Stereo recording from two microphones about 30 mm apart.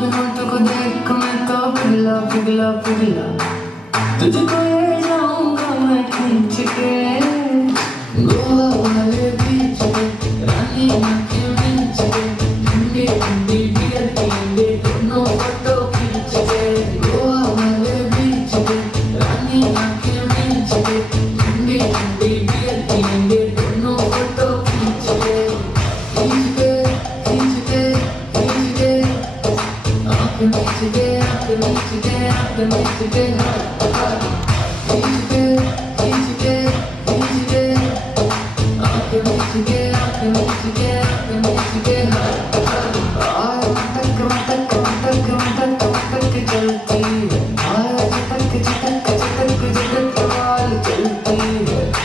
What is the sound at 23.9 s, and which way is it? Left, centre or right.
Music, left.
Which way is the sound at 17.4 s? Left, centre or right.
Left.